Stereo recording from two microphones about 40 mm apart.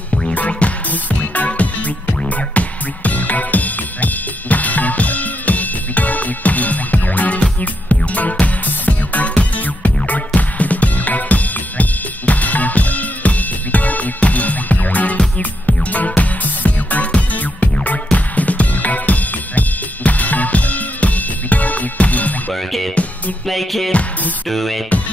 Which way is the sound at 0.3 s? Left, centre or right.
Left.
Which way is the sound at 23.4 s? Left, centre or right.
Centre.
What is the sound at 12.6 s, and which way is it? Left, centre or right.
Music, left.